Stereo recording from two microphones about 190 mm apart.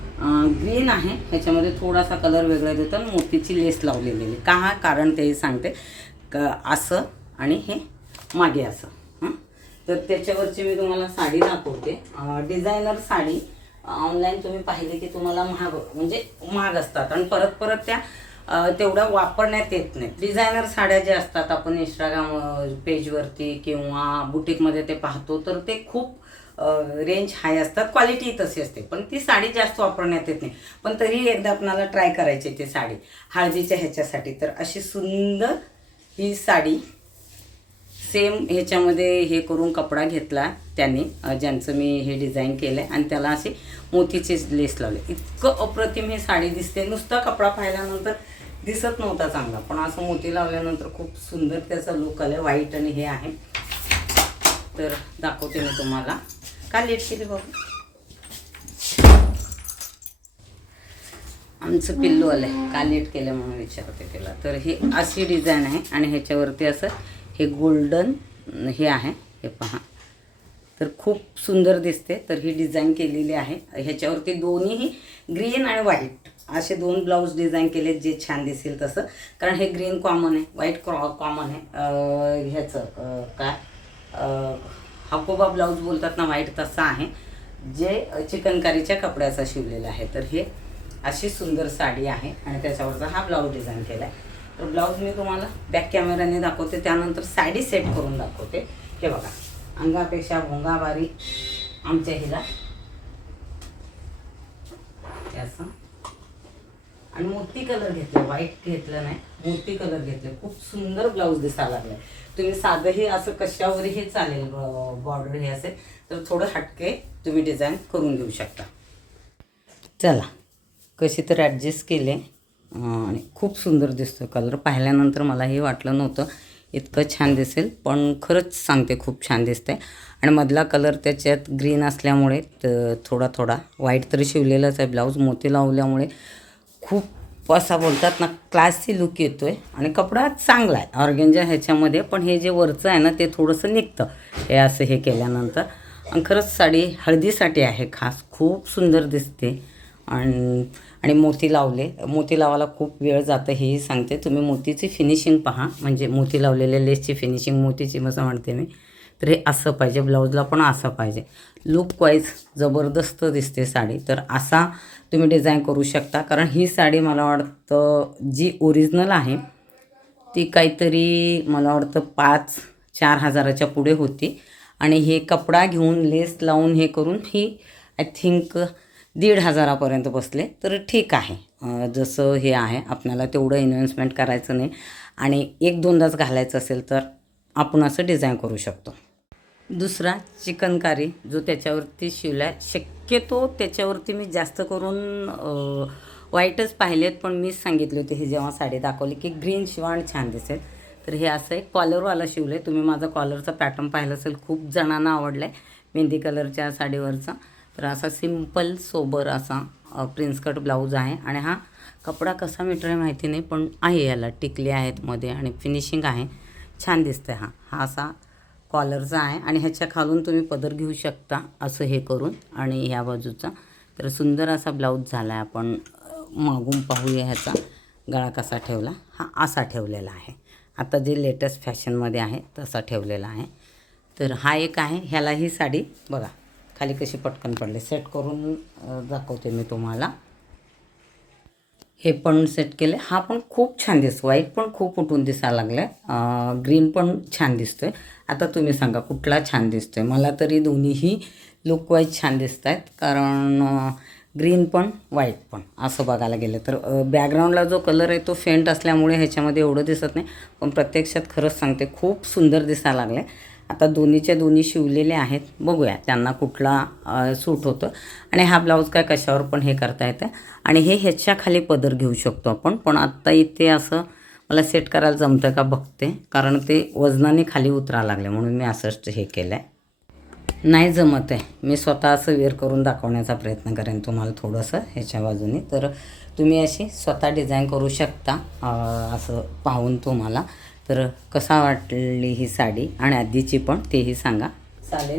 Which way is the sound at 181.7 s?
Centre (ahead or behind).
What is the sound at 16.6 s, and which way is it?
Speech, centre (ahead or behind).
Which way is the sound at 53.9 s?
45° left (ahead or behind).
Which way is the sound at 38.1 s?
5° right (ahead or behind).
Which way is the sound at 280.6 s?
5° left (ahead or behind).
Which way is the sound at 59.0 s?
50° left (ahead or behind).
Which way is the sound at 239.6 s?
10° left (ahead or behind).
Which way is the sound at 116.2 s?
Centre (ahead or behind).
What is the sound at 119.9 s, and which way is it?
Speech, 5° left (ahead or behind).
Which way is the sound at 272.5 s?
10° left (ahead or behind).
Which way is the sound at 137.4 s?
Centre (ahead or behind).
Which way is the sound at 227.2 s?
30° left (ahead or behind).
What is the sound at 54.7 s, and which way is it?
Speech, 5° right (ahead or behind).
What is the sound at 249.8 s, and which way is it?
Speech, centre (ahead or behind).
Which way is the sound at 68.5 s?
5° right (ahead or behind).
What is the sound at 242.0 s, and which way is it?
Speech, centre (ahead or behind).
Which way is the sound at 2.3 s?
20° right (ahead or behind).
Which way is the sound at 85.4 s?
Centre (ahead or behind).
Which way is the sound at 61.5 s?
Centre (ahead or behind).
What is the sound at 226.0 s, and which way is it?
Speech, 25° left (ahead or behind).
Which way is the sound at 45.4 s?
Centre (ahead or behind).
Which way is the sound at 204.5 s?
5° left (ahead or behind).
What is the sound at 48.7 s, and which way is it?
A woman's voice, centre (ahead or behind).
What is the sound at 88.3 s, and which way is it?
Speech, centre (ahead or behind).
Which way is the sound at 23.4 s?
5° right (ahead or behind).